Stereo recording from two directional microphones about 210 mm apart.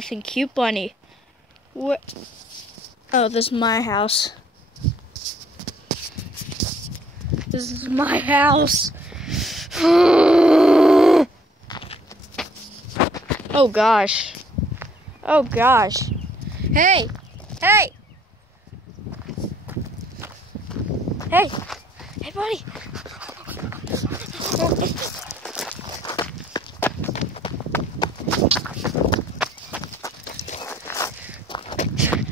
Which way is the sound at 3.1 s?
30° left (ahead or behind).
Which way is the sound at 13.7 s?
Centre (ahead or behind).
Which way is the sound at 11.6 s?
25° left (ahead or behind).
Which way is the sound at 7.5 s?
30° right (ahead or behind).